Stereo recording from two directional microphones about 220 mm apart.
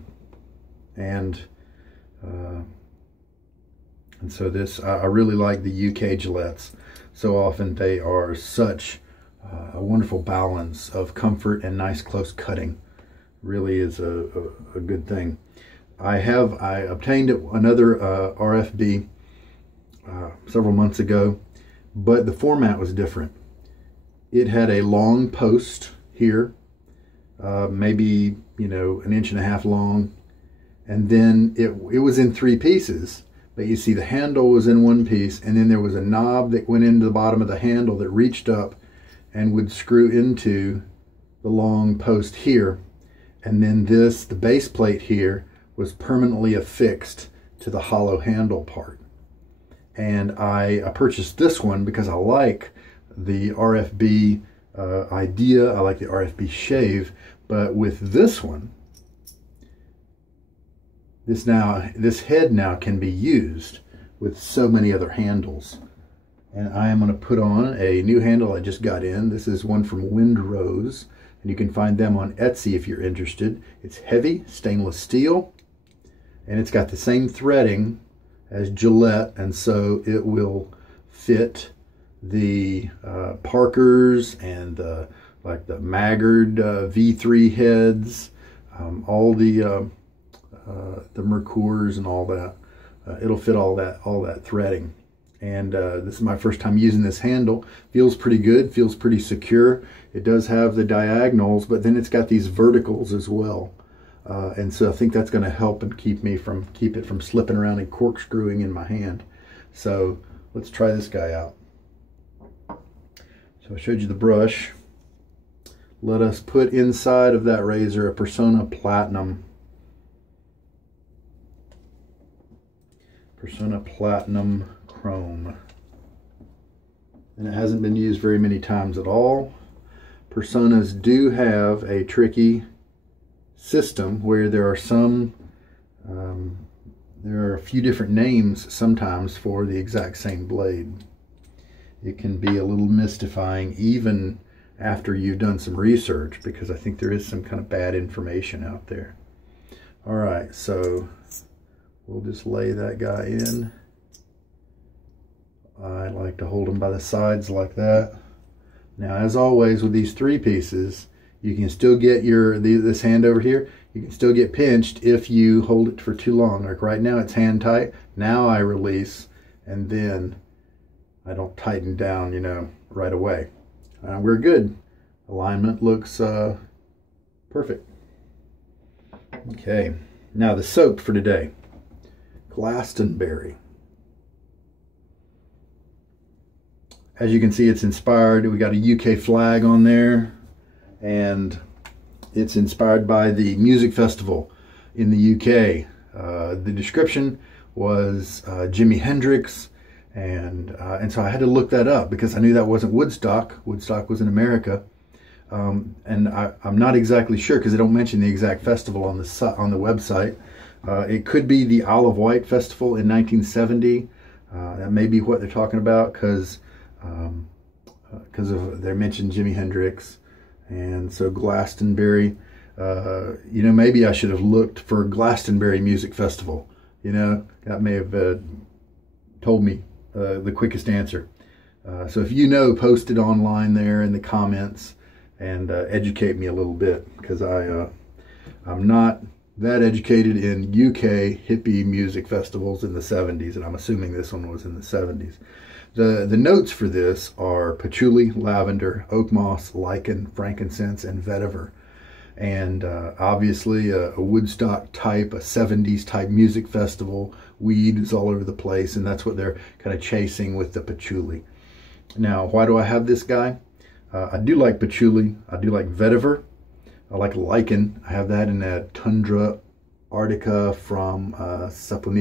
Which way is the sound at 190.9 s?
25° right (ahead or behind).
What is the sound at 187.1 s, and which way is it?
Speech, 50° right (ahead or behind).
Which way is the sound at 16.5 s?
5° left (ahead or behind).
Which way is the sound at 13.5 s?
50° right (ahead or behind).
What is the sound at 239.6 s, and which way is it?
Speech, 5° left (ahead or behind).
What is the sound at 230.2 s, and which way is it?
Speech, 50° right (ahead or behind).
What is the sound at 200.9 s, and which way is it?
Speech, 5° left (ahead or behind).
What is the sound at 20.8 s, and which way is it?
Speech, centre (ahead or behind).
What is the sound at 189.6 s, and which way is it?
Speech, 50° right (ahead or behind).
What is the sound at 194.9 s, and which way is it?
Speech, centre (ahead or behind).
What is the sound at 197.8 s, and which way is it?
Speech, centre (ahead or behind).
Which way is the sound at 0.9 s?
50° right (ahead or behind).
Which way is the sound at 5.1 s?
Centre (ahead or behind).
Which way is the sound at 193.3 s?
5° left (ahead or behind).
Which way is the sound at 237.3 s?
35° right (ahead or behind).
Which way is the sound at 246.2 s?
Centre (ahead or behind).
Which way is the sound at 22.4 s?
50° right (ahead or behind).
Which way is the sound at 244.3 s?
35° right (ahead or behind).